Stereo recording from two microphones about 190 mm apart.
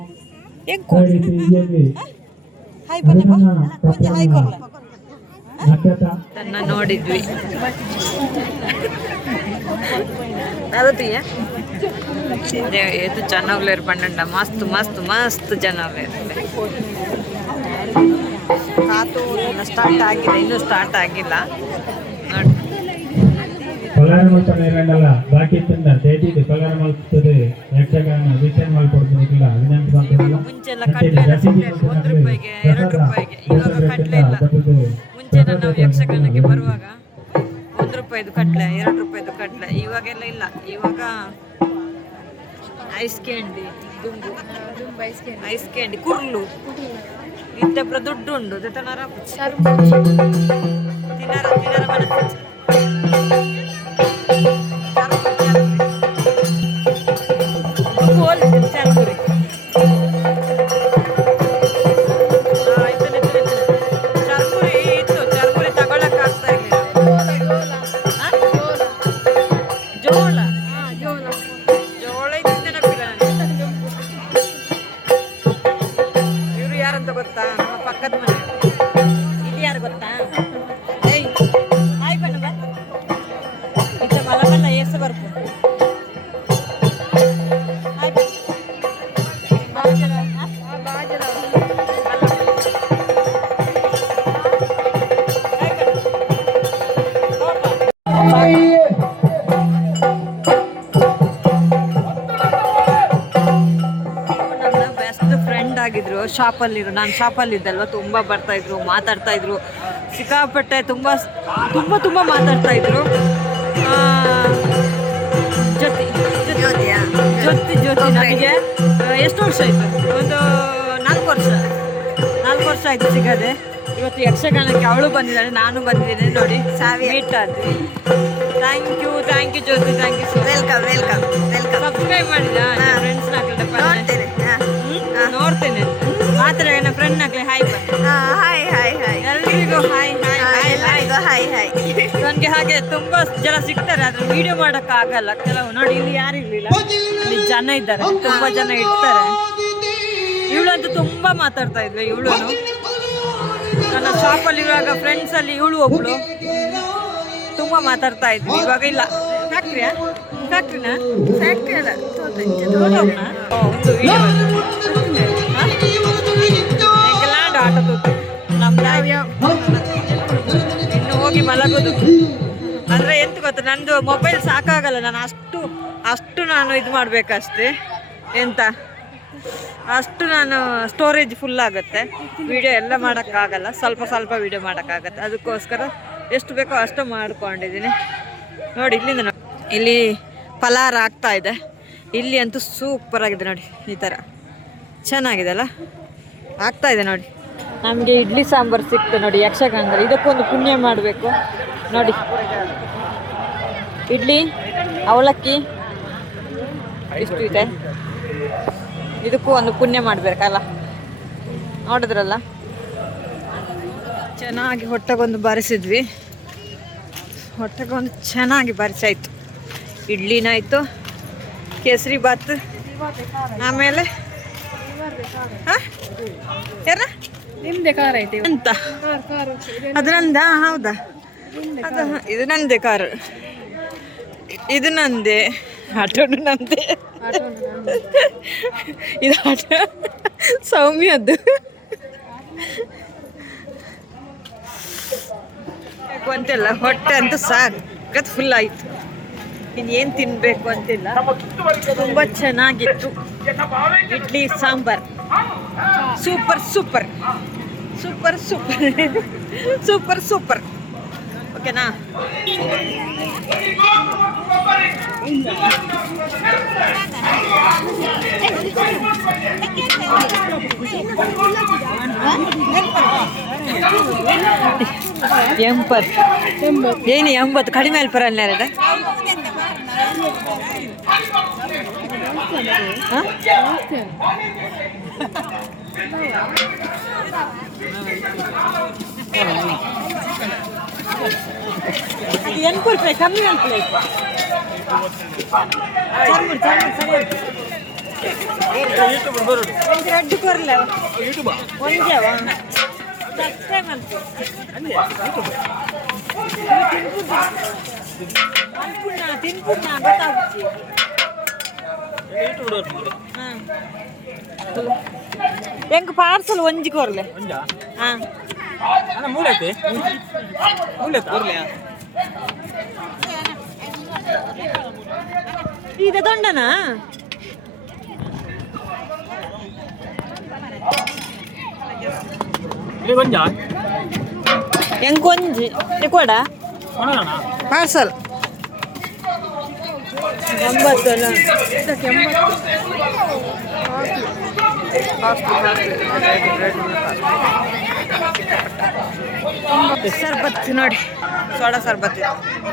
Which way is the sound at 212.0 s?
10° right (ahead or behind).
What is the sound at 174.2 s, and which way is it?
Speech, centre (ahead or behind).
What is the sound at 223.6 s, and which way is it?
Speech, 5° left (ahead or behind).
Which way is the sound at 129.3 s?
5° left (ahead or behind).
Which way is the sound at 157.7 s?
10° left (ahead or behind).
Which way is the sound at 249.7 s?
5° right (ahead or behind).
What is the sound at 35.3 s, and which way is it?
Music, 5° right (ahead or behind).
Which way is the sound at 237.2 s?
70° right (ahead or behind).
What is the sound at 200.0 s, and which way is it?
A woman's voice, 5° right (ahead or behind).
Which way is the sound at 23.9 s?
60° right (ahead or behind).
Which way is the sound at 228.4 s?
30° right (ahead or behind).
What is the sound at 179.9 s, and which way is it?
Speech, 10° right (ahead or behind).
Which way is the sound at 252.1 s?
10° right (ahead or behind).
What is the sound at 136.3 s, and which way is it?
A woman's voice, 5° left (ahead or behind).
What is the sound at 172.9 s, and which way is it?
Music, centre (ahead or behind).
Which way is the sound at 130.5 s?
15° right (ahead or behind).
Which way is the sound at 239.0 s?
20° right (ahead or behind).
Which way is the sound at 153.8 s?
10° left (ahead or behind).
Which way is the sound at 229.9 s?
15° right (ahead or behind).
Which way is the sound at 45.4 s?
5° left (ahead or behind).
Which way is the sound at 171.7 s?
30° left (ahead or behind).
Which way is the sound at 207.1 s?
25° left (ahead or behind).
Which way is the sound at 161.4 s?
20° right (ahead or behind).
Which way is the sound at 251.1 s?
35° right (ahead or behind).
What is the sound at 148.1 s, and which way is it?
Speech, 10° left (ahead or behind).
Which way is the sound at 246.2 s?
5° right (ahead or behind).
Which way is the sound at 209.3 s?
10° right (ahead or behind).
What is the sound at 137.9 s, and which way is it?
Music, 10° right (ahead or behind).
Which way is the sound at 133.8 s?
20° right (ahead or behind).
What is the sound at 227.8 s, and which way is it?
Speech, 65° right (ahead or behind).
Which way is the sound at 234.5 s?
Centre (ahead or behind).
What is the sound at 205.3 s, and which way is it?
Speech, 20° left (ahead or behind).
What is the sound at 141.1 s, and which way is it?
Speech, 20° right (ahead or behind).